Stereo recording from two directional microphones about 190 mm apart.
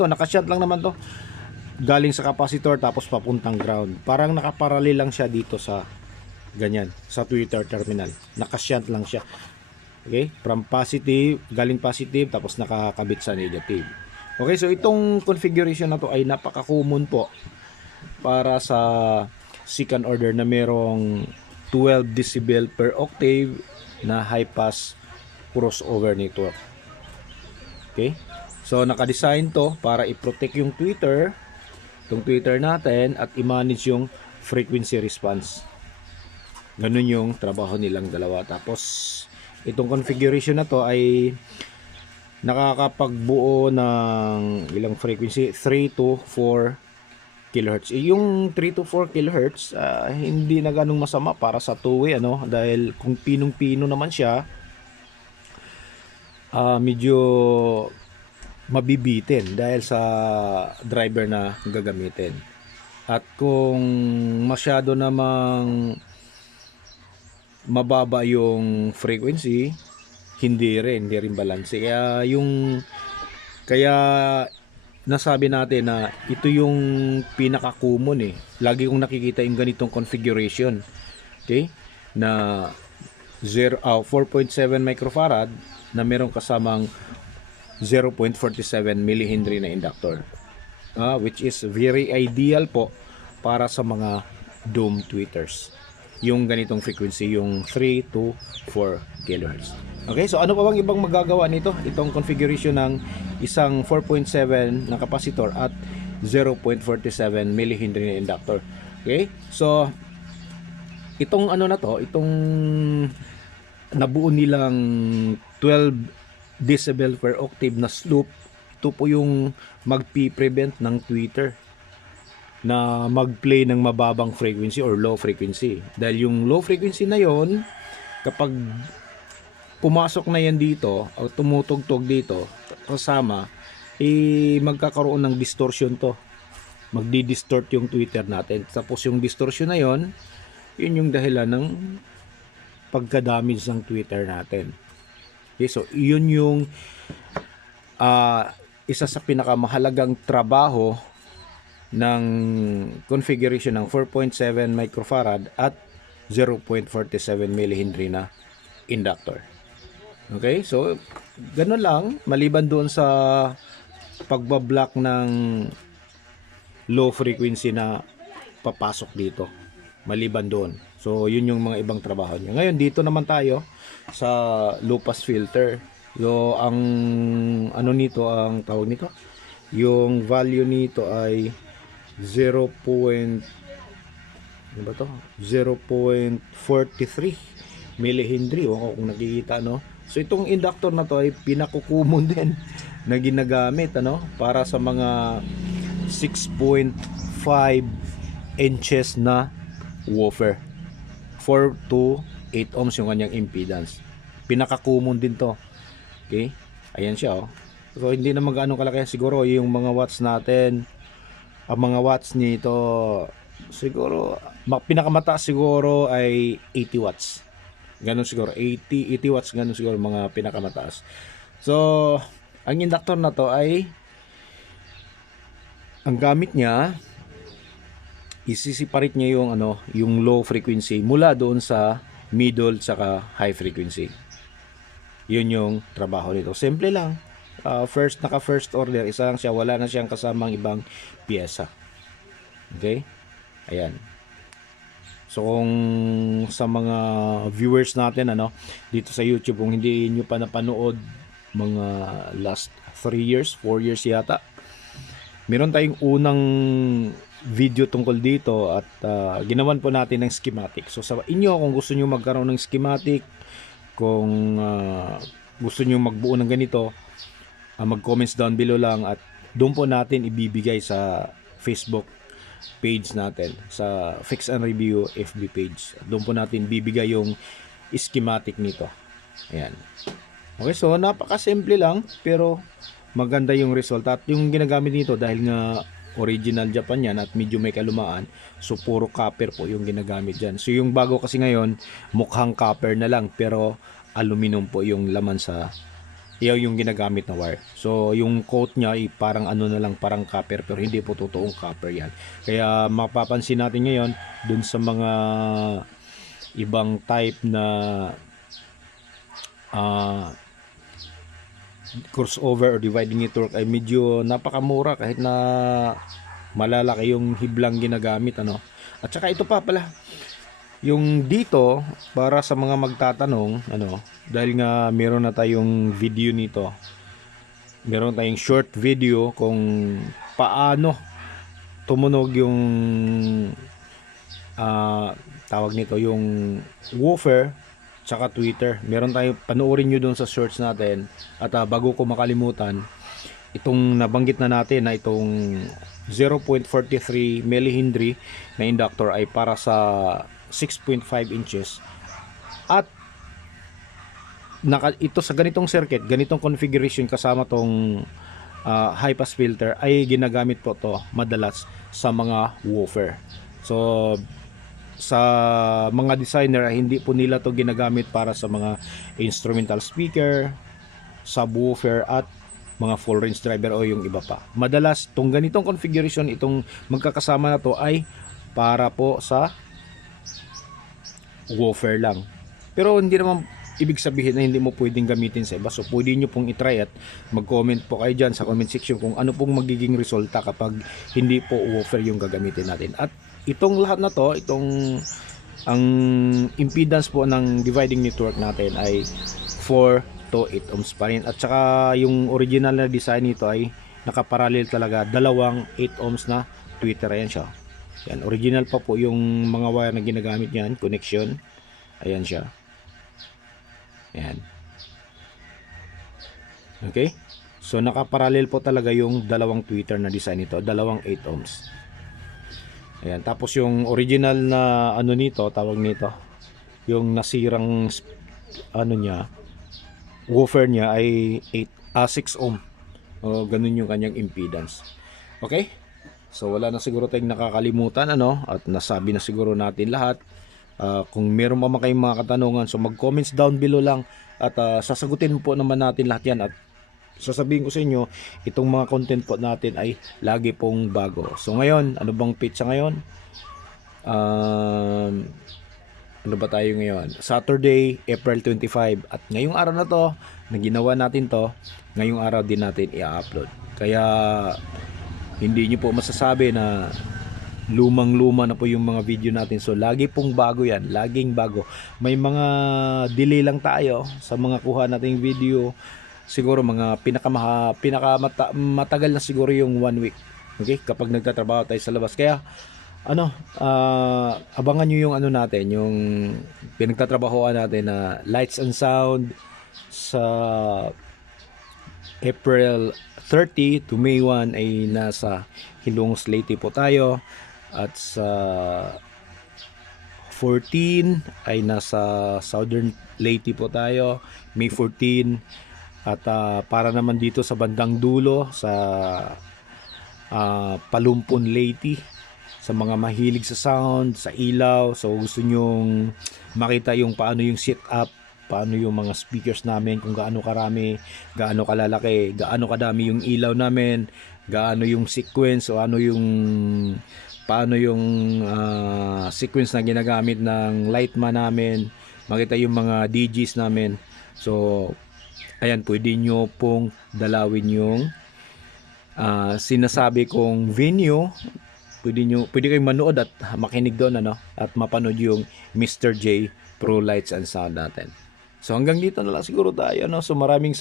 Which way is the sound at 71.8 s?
45° left (ahead or behind).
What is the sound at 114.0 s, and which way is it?
Speech, 50° left (ahead or behind).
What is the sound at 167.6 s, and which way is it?
Speech, 40° left (ahead or behind).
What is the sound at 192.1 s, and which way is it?
Speech, 30° left (ahead or behind).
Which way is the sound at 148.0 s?
50° left (ahead or behind).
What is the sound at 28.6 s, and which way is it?
Speech, 50° left (ahead or behind).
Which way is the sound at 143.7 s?
35° left (ahead or behind).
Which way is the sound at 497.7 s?
40° left (ahead or behind).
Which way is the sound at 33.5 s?
35° left (ahead or behind).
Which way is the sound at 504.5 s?
55° left (ahead or behind).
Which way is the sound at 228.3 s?
40° left (ahead or behind).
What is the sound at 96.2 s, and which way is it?
Speech, 50° left (ahead or behind).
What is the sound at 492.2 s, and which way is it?
Speech, 45° left (ahead or behind).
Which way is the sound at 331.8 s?
55° left (ahead or behind).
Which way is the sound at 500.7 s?
50° left (ahead or behind).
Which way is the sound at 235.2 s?
40° left (ahead or behind).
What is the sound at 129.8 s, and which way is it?
Speech, 50° left (ahead or behind).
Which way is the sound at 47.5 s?
35° left (ahead or behind).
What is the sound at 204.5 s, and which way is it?
A man's voice, 40° left (ahead or behind).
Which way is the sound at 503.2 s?
60° left (ahead or behind).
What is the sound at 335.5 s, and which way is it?
Speech, 45° left (ahead or behind).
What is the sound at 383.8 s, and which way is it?
Speech, 40° left (ahead or behind).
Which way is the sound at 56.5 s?
40° left (ahead or behind).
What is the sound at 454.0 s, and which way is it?
Speech, 50° left (ahead or behind).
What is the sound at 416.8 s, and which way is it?
A man's voice, 35° left (ahead or behind).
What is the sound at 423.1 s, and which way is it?
A man's voice, 40° left (ahead or behind).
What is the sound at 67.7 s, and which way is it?
Speech, 50° left (ahead or behind).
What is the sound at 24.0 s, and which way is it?
Speech, 40° left (ahead or behind).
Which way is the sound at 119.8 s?
50° left (ahead or behind).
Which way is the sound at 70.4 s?
35° left (ahead or behind).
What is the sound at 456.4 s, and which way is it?
Speech, 45° left (ahead or behind).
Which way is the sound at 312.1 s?
35° left (ahead or behind).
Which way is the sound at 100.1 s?
35° left (ahead or behind).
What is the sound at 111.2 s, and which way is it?
Speech, 40° left (ahead or behind).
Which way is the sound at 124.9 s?
50° left (ahead or behind).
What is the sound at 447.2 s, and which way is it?
Speech, 35° left (ahead or behind).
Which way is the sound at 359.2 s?
45° left (ahead or behind).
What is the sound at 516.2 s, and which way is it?
Speech, 60° left (ahead or behind).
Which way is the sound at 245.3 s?
40° left (ahead or behind).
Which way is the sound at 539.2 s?
50° left (ahead or behind).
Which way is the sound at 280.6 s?
40° left (ahead or behind).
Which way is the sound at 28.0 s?
40° left (ahead or behind).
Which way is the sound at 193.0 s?
50° left (ahead or behind).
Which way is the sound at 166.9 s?
30° left (ahead or behind).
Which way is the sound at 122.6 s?
35° left (ahead or behind).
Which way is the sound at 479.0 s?
40° left (ahead or behind).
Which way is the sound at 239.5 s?
40° left (ahead or behind).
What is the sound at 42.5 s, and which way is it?
Speech, 40° left (ahead or behind).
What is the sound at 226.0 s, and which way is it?
Speech, 40° left (ahead or behind).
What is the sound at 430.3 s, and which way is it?
A man's voice, 35° left (ahead or behind).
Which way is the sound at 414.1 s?
35° left (ahead or behind).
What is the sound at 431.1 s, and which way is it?
Speech, 40° left (ahead or behind).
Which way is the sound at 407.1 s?
40° left (ahead or behind).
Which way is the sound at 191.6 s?
45° left (ahead or behind).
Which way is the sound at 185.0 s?
50° left (ahead or behind).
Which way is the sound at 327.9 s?
30° left (ahead or behind).